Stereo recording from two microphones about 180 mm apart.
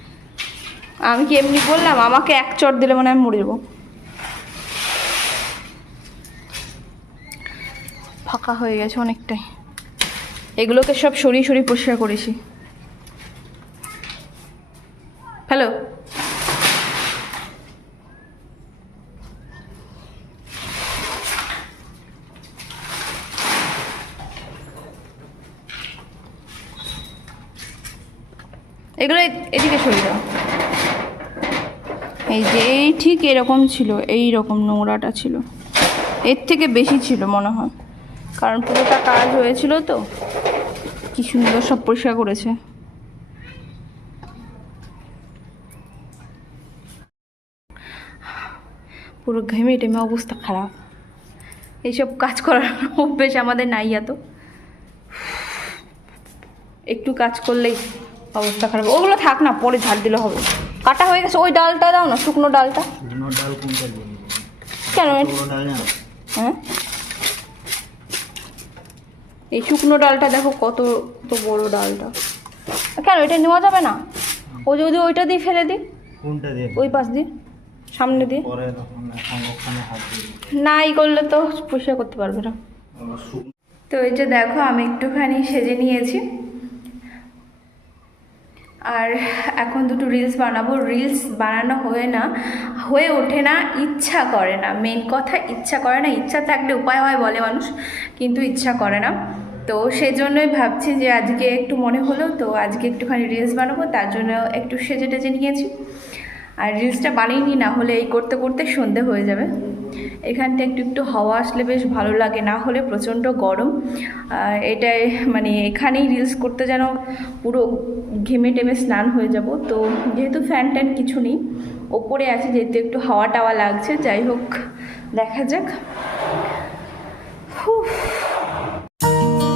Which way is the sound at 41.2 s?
5° left (ahead or behind).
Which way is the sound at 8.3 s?
15° left (ahead or behind).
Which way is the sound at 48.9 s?
Centre (ahead or behind).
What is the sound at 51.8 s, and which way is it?
A woman's voice, centre (ahead or behind).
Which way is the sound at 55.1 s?
Centre (ahead or behind).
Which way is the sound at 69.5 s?
25° left (ahead or behind).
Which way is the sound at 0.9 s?
Centre (ahead or behind).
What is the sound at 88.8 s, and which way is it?
A woman's voice, 5° right (ahead or behind).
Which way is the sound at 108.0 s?
15° right (ahead or behind).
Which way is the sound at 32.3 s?
Centre (ahead or behind).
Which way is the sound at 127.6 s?
Centre (ahead or behind).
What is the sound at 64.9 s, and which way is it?
A woman's voice, 10° right (ahead or behind).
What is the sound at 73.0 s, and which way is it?
A woman's voice, centre (ahead or behind).